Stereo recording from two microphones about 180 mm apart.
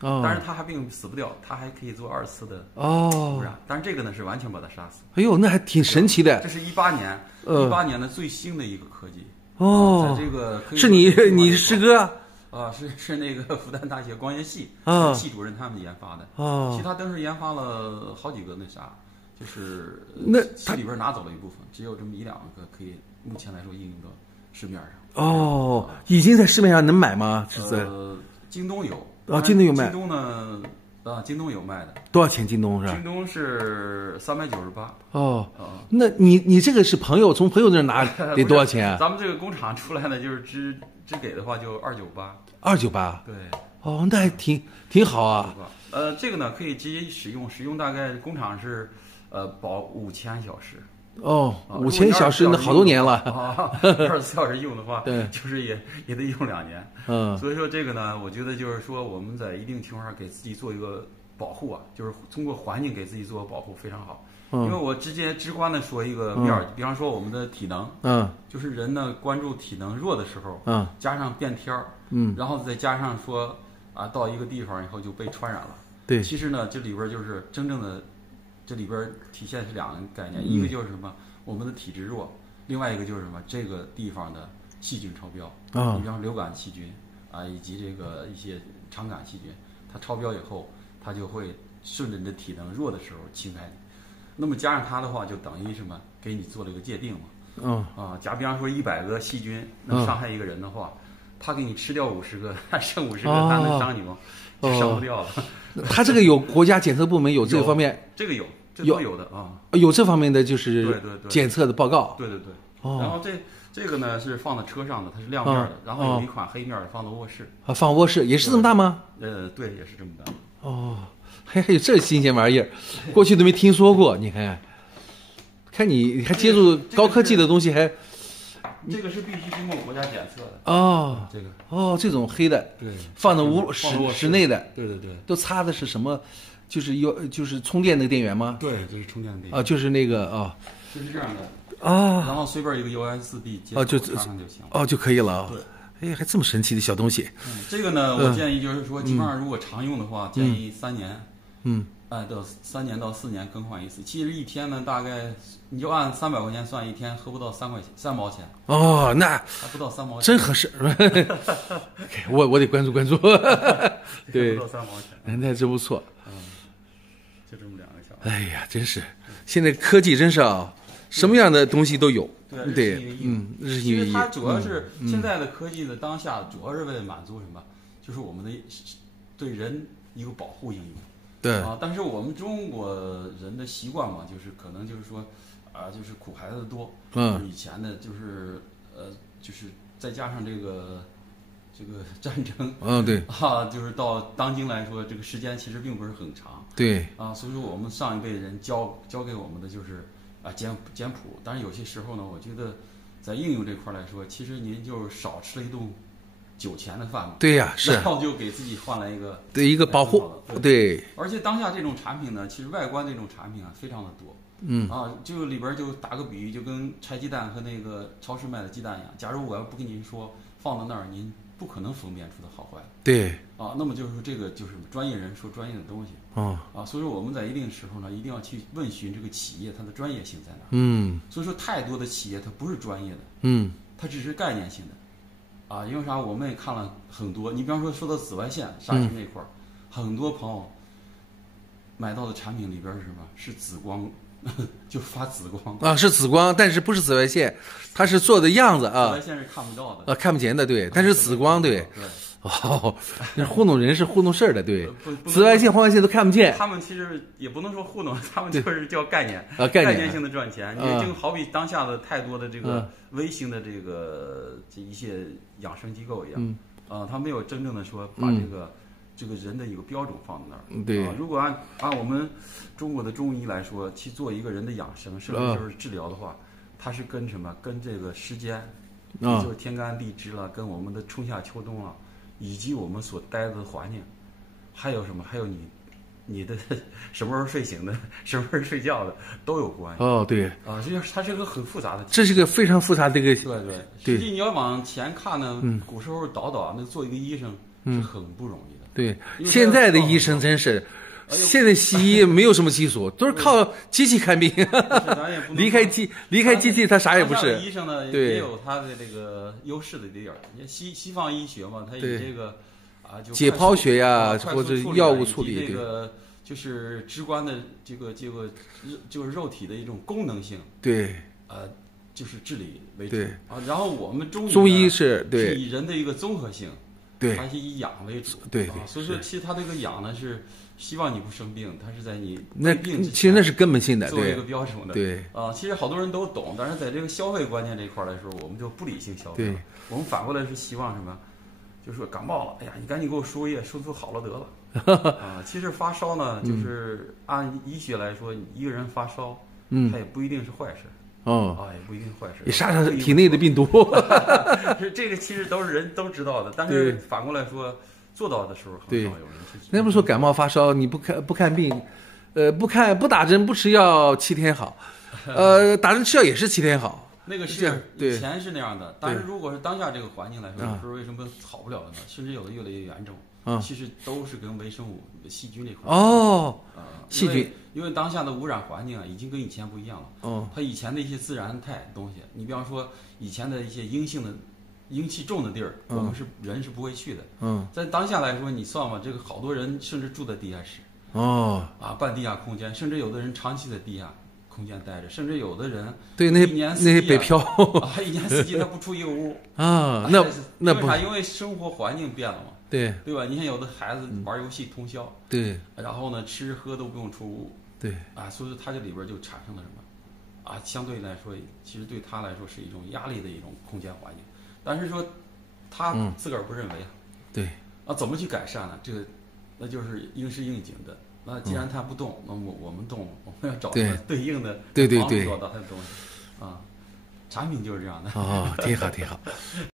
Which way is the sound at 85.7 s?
15° left (ahead or behind).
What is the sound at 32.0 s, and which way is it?
Speech, 10° left (ahead or behind).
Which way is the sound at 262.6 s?
5° right (ahead or behind).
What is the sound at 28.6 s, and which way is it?
Speech, 10° right (ahead or behind).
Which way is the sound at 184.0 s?
Centre (ahead or behind).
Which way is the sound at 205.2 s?
5° right (ahead or behind).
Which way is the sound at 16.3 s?
5° left (ahead or behind).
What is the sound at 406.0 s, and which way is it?
Speech, 5° right (ahead or behind).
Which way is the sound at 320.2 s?
Centre (ahead or behind).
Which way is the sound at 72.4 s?
10° right (ahead or behind).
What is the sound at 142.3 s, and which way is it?
Speech, 5° right (ahead or behind).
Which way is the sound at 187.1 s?
Centre (ahead or behind).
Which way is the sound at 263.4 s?
5° right (ahead or behind).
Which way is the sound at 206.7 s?
Centre (ahead or behind).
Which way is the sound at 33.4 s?
15° right (ahead or behind).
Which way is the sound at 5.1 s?
Centre (ahead or behind).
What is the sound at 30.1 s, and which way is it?
Speech, 10° right (ahead or behind).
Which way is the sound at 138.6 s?
45° right (ahead or behind).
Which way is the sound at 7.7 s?
10° right (ahead or behind).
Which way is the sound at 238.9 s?
Centre (ahead or behind).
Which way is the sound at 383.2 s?
Centre (ahead or behind).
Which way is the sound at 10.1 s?
10° right (ahead or behind).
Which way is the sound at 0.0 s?
Centre (ahead or behind).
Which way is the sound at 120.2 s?
Centre (ahead or behind).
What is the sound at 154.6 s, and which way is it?
Speech, centre (ahead or behind).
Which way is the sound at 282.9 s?
5° right (ahead or behind).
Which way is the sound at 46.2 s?
15° right (ahead or behind).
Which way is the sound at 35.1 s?
Centre (ahead or behind).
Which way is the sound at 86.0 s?
5° right (ahead or behind).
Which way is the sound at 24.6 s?
10° right (ahead or behind).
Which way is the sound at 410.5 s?
5° right (ahead or behind).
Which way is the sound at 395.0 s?
5° right (ahead or behind).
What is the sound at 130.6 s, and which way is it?
Speech, centre (ahead or behind).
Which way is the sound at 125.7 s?
5° left (ahead or behind).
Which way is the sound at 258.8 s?
15° right (ahead or behind).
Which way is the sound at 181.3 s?
Centre (ahead or behind).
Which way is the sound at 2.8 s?
Centre (ahead or behind).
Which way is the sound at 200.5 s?
Centre (ahead or behind).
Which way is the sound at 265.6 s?
5° right (ahead or behind).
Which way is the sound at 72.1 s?
15° left (ahead or behind).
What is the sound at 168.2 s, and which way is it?
A man's voice, 5° right (ahead or behind).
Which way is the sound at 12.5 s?
10° right (ahead or behind).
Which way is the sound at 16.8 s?
10° right (ahead or behind).